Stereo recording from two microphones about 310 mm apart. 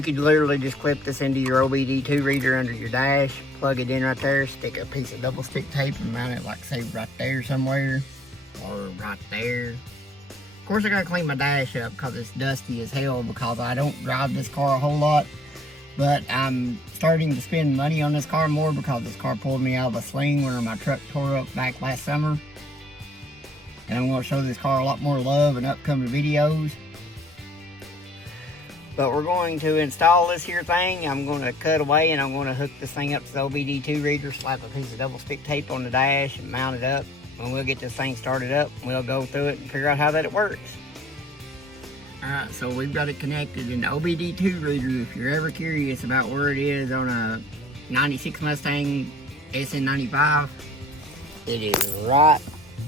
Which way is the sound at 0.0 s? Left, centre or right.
Centre.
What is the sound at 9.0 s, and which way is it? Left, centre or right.
Speech, centre.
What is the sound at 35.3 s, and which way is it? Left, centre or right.
Speech, centre.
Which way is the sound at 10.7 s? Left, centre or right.
Centre.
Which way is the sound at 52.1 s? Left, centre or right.
Centre.